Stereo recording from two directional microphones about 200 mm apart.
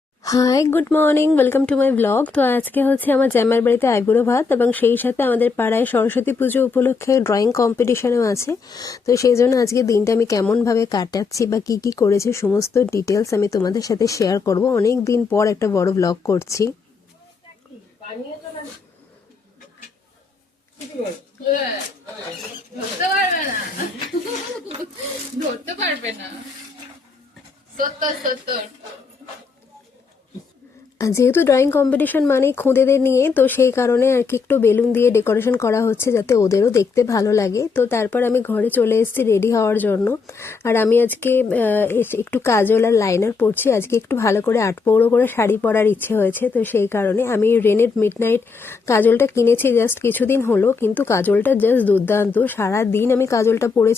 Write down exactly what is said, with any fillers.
High good morning welcome to my blog. तो आज के होच्छे आमार जैमार बाड़ीते आइबुड़ो भात एबं सेई साथे आमादेर पाड़ाय सरस्वती पुजो उपलक्षे ड्रयिंग कम्पिटिशनও আছে। तो সেই জন্য আজকে দিনটা আমি কেমন ভাবে কাটাচ্ছি বা কি কি করেছি সমস্ত ডিটেইলস আমি তোমাদের সাথে শেয়ার করব। অনেক দিন পর একটা বড় ব্লগ করছি। ধরতে পারবে না ধরতে পারবে না সত্তর সত্তর। যেহেতু ড্রয়িং কম্পিটিশন মানে খুদেদের নিয়ে, তো সেই কারণে আর কি একটু বেলুন দিয়ে ডেকোরেশন করা হচ্ছে যাতে ওদেরও দেখতে ভালো লাগে। তো তারপর আমি ঘরে চলে এসেছি রেডি হওয়ার জন্য। আর আমি আজকে একটু কাজল আর লাইনার পরছি। আজকে একটু ভালো করে আট পৌড়ো করে শাড়ি পরার ইচ্ছে হয়েছে, তো সেই কারণে আমি রেনেট মিডনাইট কাজলটা কিনেছি জাস্ট কিছুদিন হলো, কিন্তু কাজলটা জাস্ট দুর্দান্ত। সারা দিন আমি কাজলটা পরেছি,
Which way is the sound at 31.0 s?
15° left (ahead or behind).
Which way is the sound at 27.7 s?
45° right (ahead or behind).